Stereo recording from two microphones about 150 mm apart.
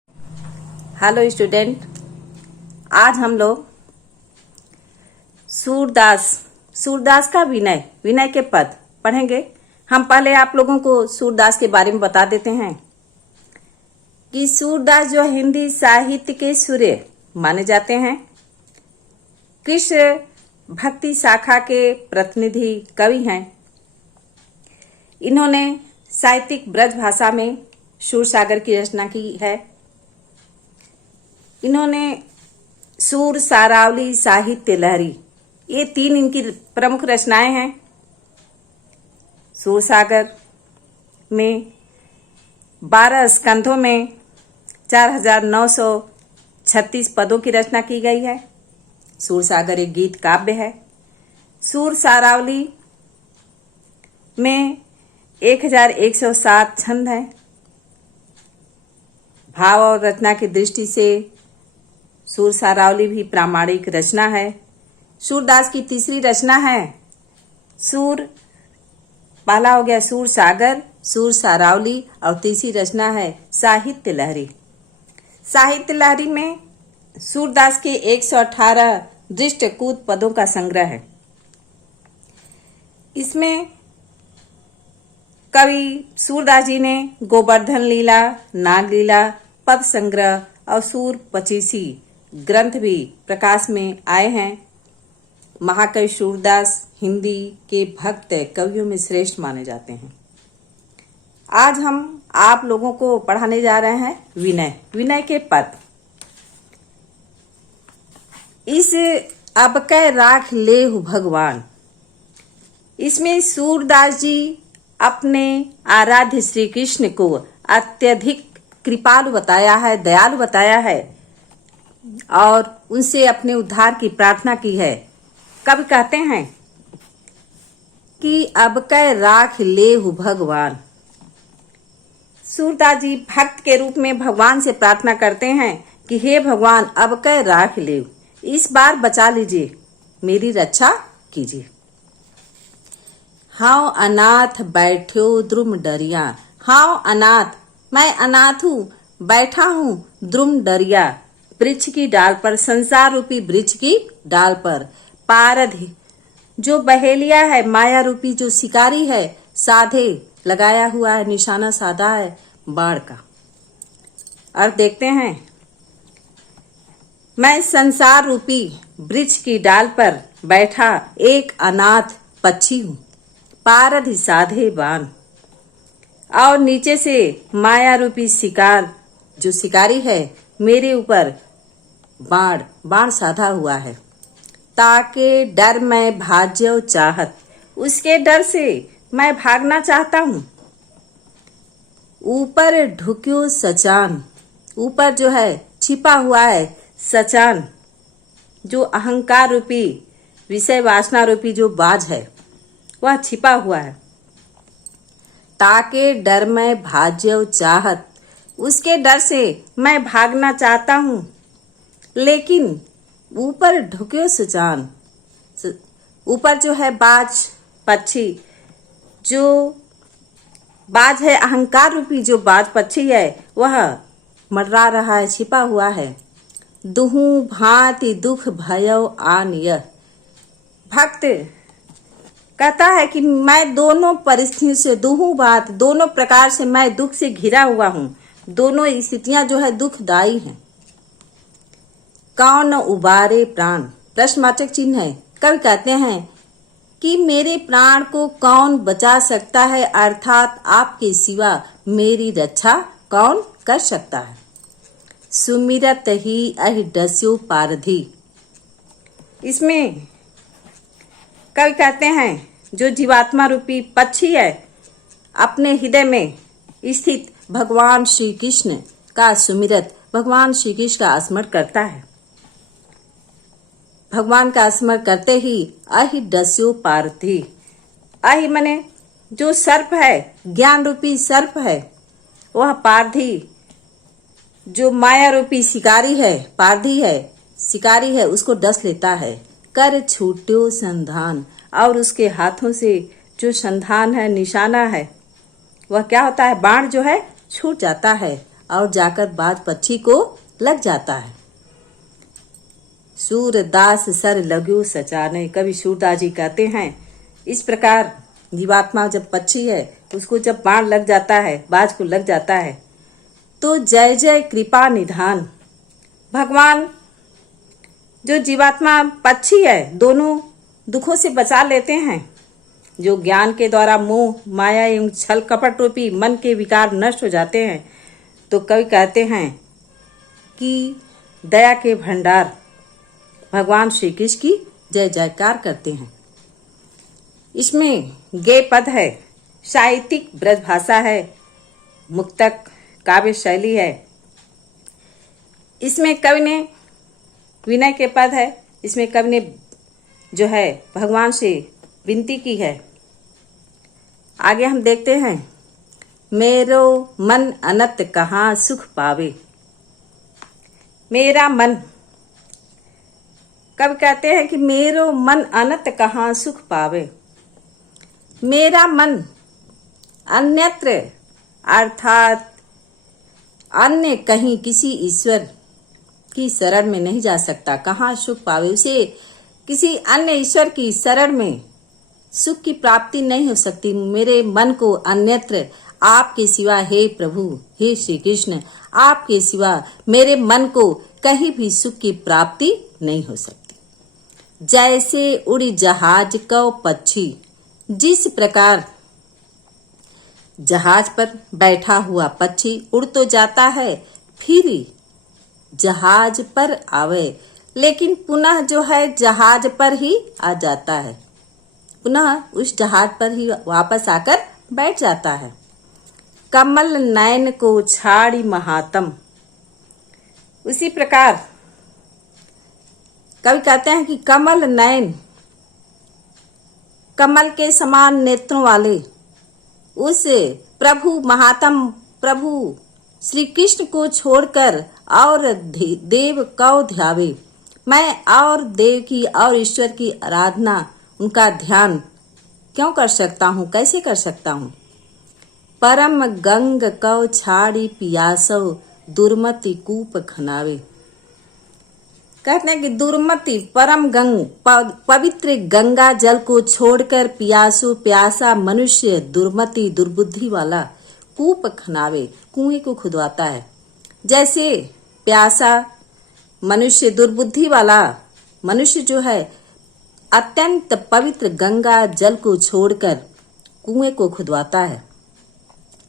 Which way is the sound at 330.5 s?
20° right (ahead or behind).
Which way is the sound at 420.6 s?
10° right (ahead or behind).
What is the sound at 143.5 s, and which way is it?
A woman's voice, 30° right (ahead or behind).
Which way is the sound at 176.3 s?
10° right (ahead or behind).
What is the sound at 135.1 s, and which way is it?
A woman's voice, 10° right (ahead or behind).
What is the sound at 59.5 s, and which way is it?
A woman's voice, 15° right (ahead or behind).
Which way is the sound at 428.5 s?
25° right (ahead or behind).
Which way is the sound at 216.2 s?
25° right (ahead or behind).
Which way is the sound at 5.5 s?
10° right (ahead or behind).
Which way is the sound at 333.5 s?
10° right (ahead or behind).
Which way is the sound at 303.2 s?
25° right (ahead or behind).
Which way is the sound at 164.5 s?
25° right (ahead or behind).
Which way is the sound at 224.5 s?
20° right (ahead or behind).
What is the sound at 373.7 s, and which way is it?
A woman's voice, 30° right (ahead or behind).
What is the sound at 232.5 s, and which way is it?
A woman's voice, 10° right (ahead or behind).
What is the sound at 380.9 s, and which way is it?
A woman's voice, 25° right (ahead or behind).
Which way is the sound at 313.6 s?
25° right (ahead or behind).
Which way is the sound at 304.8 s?
5° right (ahead or behind).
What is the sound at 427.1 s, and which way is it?
A woman's voice, 25° right (ahead or behind).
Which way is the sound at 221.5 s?
20° right (ahead or behind).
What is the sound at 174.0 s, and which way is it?
A woman's voice, 5° right (ahead or behind).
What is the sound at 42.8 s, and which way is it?
A woman's voice, 15° right (ahead or behind).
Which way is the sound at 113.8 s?
25° right (ahead or behind).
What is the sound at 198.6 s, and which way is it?
A woman's voice, centre (ahead or behind).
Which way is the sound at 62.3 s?
15° right (ahead or behind).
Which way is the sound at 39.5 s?
15° right (ahead or behind).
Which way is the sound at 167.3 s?
15° right (ahead or behind).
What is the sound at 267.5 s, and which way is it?
A woman's voice, 30° right (ahead or behind).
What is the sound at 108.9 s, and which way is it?
A woman's voice, 20° right (ahead or behind).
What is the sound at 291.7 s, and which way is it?
A woman's voice, 10° right (ahead or behind).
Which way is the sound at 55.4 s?
10° right (ahead or behind).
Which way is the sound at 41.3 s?
15° right (ahead or behind).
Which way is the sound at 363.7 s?
10° right (ahead or behind).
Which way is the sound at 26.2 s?
20° right (ahead or behind).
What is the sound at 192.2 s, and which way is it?
Speech, 25° right (ahead or behind).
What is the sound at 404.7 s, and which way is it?
A woman's voice, 30° right (ahead or behind).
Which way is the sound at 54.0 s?
15° right (ahead or behind).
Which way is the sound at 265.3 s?
25° right (ahead or behind).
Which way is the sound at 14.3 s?
25° right (ahead or behind).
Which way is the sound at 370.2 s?
30° right (ahead or behind).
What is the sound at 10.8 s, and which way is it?
A woman's voice, 25° right (ahead or behind).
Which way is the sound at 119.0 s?
25° right (ahead or behind).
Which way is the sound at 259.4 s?
Centre (ahead or behind).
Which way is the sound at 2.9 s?
15° right (ahead or behind).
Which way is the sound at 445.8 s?
25° right (ahead or behind).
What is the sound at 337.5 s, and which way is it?
Speech, 30° right (ahead or behind).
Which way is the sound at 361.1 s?
10° right (ahead or behind).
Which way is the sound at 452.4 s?
25° right (ahead or behind).